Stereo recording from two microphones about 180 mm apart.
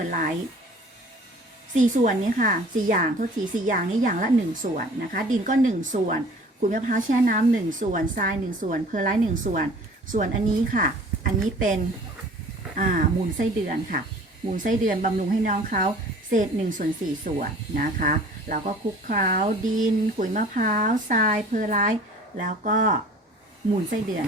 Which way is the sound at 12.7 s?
50° right (ahead or behind).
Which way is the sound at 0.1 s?
50° right (ahead or behind).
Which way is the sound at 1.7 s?
50° right (ahead or behind).